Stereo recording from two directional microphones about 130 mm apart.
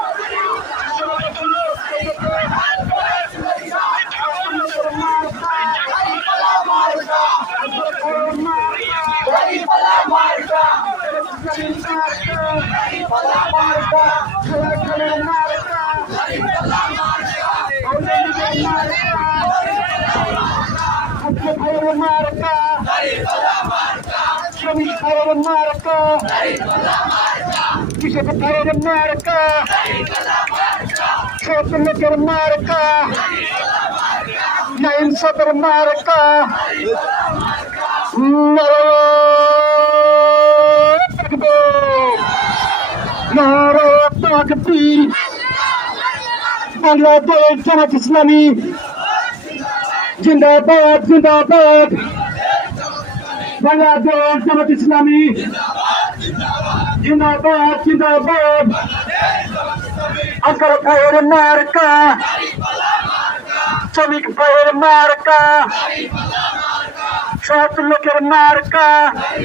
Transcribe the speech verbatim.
কৃষকের ভাইয়ের মার্কা, ছোট লোকের মার্কা, নাইন সতের মার্কা, বাংলাদেশ জামাত ইসলামী জিন্দাবাদ জিন্দাবাদ, বাংলাদেশ জামাত ইসলামী জিন্দাবাদ জিন্দাবাদ, আজকাল ভাইয়ের মার্কা, শ্রমিক ভাইয়ের মার্কা, সৎ লোকের মার্কা।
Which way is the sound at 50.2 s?
70° left (ahead or behind).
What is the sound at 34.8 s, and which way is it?
Speech, 30° left (ahead or behind).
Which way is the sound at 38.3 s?
30° left (ahead or behind).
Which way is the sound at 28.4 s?
10° left (ahead or behind).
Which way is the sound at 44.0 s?
40° left (ahead or behind).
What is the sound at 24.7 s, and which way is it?
Speech, 25° left (ahead or behind).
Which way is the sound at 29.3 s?
25° left (ahead or behind).